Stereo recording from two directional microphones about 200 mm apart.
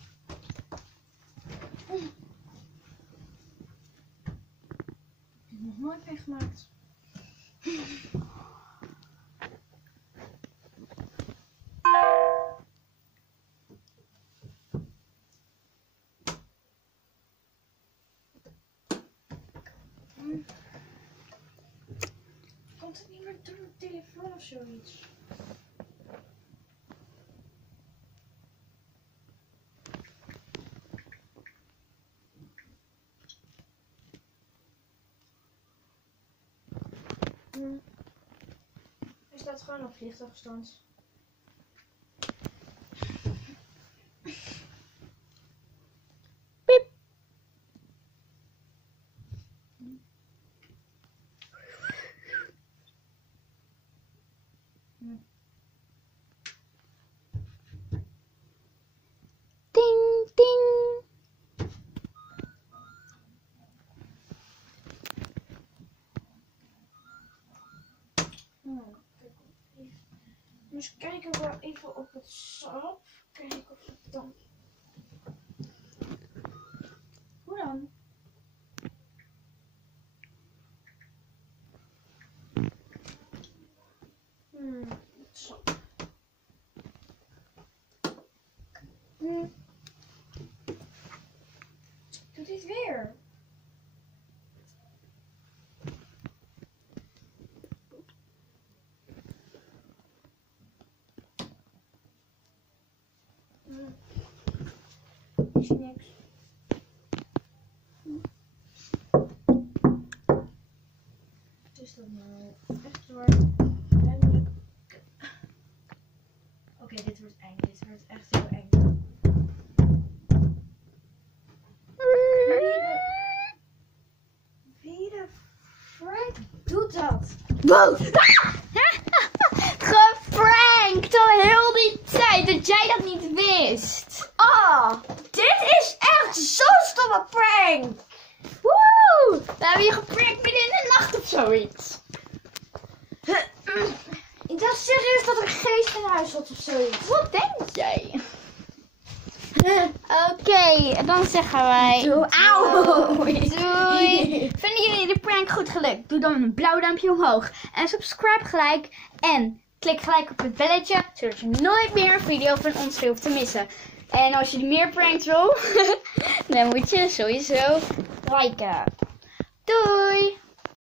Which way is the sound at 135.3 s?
10° left (ahead or behind).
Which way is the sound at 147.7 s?
Centre (ahead or behind).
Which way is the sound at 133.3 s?
25° right (ahead or behind).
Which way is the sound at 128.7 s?
40° left (ahead or behind).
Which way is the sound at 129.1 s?
20° left (ahead or behind).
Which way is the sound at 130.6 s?
10° left (ahead or behind).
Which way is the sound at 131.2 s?
10° right (ahead or behind).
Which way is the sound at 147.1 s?
15° right (ahead or behind).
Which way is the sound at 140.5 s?
40° right (ahead or behind).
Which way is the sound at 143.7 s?
5° right (ahead or behind).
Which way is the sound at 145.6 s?
10° left (ahead or behind).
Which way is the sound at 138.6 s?
15° right (ahead or behind).